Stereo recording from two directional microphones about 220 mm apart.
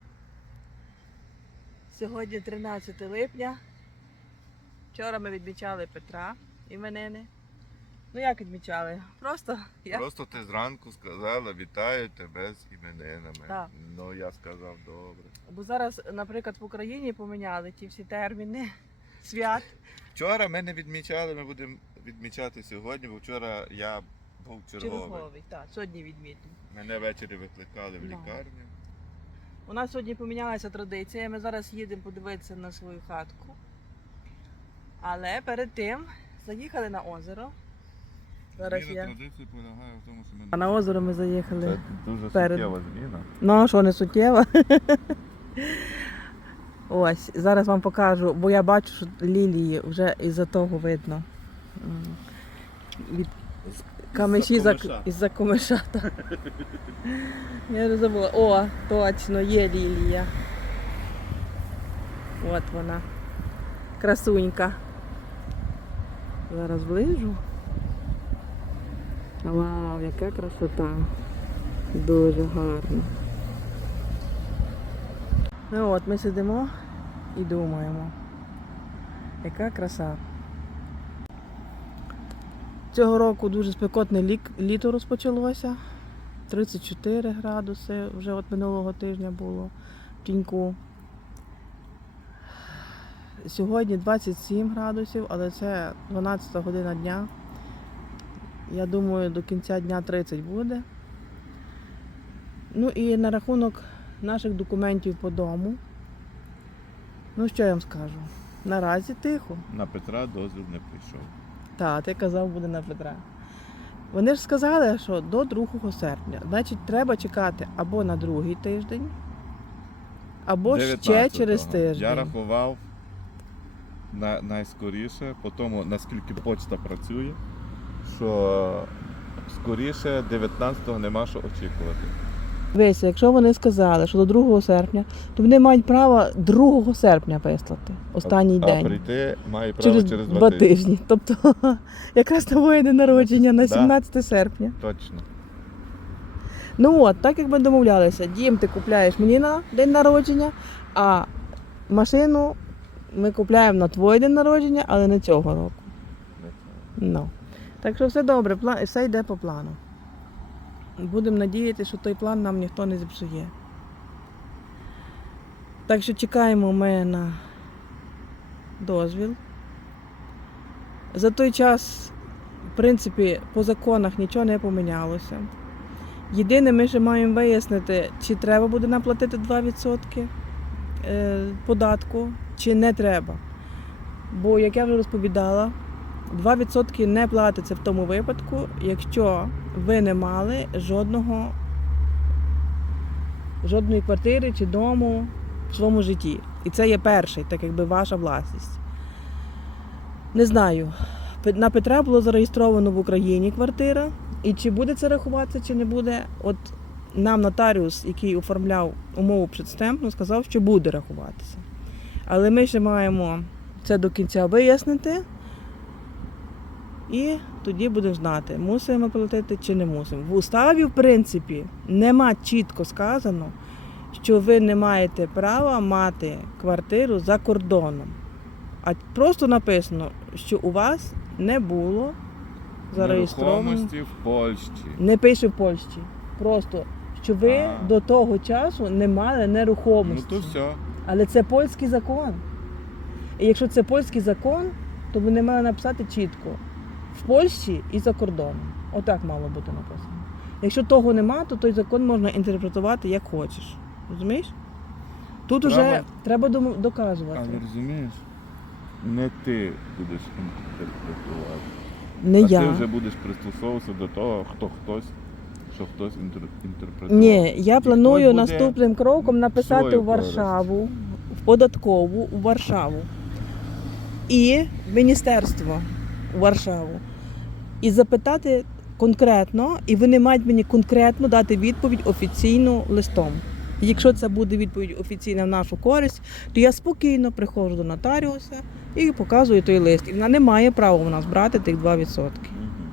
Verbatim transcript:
Сьогодні тринадцяте липня. Вчора ми відмічали Петра іменини. Ну як відмічали? Просто я... Просто ти зранку сказала, вітаю тебе з іменинами. Так. Ну я сказав, добре. Бо зараз, наприклад, в Україні поміняли ті всі терміни свят. Вчора ми не відмічали, ми будемо відмічати сьогодні, бо вчора я був черговий. Черговий, так, сьогодні відмітимо. Мене ввечері викликали в лікарню. У нас сьогодні помінялася традиція, ми зараз їдемо подивитися на свою хатку. Але перед тим заїхали на озеро. Зараз я... традиція полягає в тому, що ми... А на озеро ми заїхали. Це дуже перед... суттєва зміна. Ну, що не суттєва? Ось, зараз вам покажу, бо я бачу, що лілії вже із-за того видно. Від камиші із-за комиша. Я не забула. О, точно, є лілія. От вона. Красунька. Зараз ближу. Вау, яка красота. Дуже гарно. Ну от, ми сидимо і думаємо. Яка краса. Цього року дуже спекотне лі... літо розпочалося. тридцять чотири градуси вже от минулого тижня було в тіньку. Сьогодні двадцять сім градусів, але це дванадцята година дня. Я думаю, до кінця дня тридцять буде. Ну і на рахунок наших документів по дому. Ну що я вам скажу? Наразі тихо. На Петра дозвіл не прийшов. Так, ти казав, буде на Петра. Вони ж сказали, що до другого серпня. Значить, треба чекати або на другий тиждень, або ще через тиждень. Я рахував на, найскоріше, по тому, наскільки почта працює, що скоріше дев'ятнадцятого нема що очікувати. Вися, якщо вони сказали, що до другого серпня, то вони мають право другого серпня вислати, останній а, день. А прийти має право через, через два тижні. тижні. Тобто якраз на моє день народження, на сімнадцяте серпня. Точно. Ну от, так як ми домовлялися, дім ти купляєш мені на день народження, а машину ми купляємо на твій день народження, але не цього року. No. Так що все добре, все йде по плану. Будемо надіятися, що той план нам ніхто не зіпсує. Так що чекаємо ми на дозвіл. За той час, в принципі, по законах нічого не помінялося. Єдине, ми ще маємо вияснити, чи треба буде наплатити два відсотки податку, чи не треба. Бо, як я вже розповідала, два відсотки не платиться в тому випадку, якщо ви не мали жодного, жодної квартири чи дому в своєму житті. І це є перший, так якби ваша власність. Не знаю, на Петра було зареєстровано в Україні квартира, і чи буде це рахуватися, чи не буде, от нам нотаріус, який оформляв умову предстемпну, сказав, що буде рахуватися. Але ми ще маємо це до кінця вияснити. І тоді будемо знати, мусимо платити чи не мусимо. В уставі, в принципі, нема чітко сказано, що ви не маєте права мати квартиру за кордоном. А просто написано, що у вас не було зареєстровано. Нерухомості в Польщі. Не пише в Польщі. Просто, що ви а. до того часу не мали нерухомості. Ну то все. Але це польський закон. І якщо це польський закон, то вони мали написати чітко. В Польщі і за кордоном. Отак мало бути написано. Якщо того нема, то той закон можна інтерпретувати як хочеш. Розумієш? Тут треба, уже треба доказувати. Але розумієш, не ти будеш інтерпретувати. Не а я. Ти вже будеш пристосовуватися до того, хто хтось, що хтось інтерпретував. Ні, я планую наступним кроком написати у Варшаву, в податкову у Варшаву і в міністерство у Варшаву. І запитати конкретно, і вони мають мені конкретно дати відповідь офіційну листом. І якщо це буде відповідь офіційна в нашу користь, то я спокійно приходжу до нотаріуса і показую той лист. І вона не має права у нас брати тих два відсотки.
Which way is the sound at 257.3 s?
55° left (ahead or behind).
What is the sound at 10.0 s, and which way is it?
Speech, 15° left (ahead or behind).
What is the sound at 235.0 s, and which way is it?
Speech, 35° left (ahead or behind).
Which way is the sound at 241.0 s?
40° left (ahead or behind).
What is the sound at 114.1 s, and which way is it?
Speech, 20° left (ahead or behind).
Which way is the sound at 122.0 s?
45° left (ahead or behind).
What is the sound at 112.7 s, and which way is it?
Speech, 30° left (ahead or behind).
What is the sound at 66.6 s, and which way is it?
Speech, 10° left (ahead or behind).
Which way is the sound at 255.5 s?
35° left (ahead or behind).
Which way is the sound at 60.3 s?
55° left (ahead or behind).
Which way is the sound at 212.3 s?
30° left (ahead or behind).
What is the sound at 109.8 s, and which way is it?
Speech, 45° left (ahead or behind).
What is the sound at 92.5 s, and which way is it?
Gasp, 20° left (ahead or behind).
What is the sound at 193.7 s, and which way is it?
Speech, 40° left (ahead or behind).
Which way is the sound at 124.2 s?
50° left (ahead or behind).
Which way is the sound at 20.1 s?
15° left (ahead or behind).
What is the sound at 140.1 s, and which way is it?
Speech, centre (ahead or behind).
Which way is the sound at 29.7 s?
Centre (ahead or behind).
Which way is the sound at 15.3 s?
10° right (ahead or behind).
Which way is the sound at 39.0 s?
50° left (ahead or behind).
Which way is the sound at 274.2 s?
30° left (ahead or behind).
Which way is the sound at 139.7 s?
20° left (ahead or behind).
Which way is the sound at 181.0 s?
30° left (ahead or behind).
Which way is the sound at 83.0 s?
15° left (ahead or behind).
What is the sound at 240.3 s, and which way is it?
Speech, 55° left (ahead or behind).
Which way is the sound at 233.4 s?
50° left (ahead or behind).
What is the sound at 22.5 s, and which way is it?
Speech, 15° left (ahead or behind).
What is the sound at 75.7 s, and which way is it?
Speech, 10° left (ahead or behind).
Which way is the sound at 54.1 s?
15° left (ahead or behind).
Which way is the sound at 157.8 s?
Centre (ahead or behind).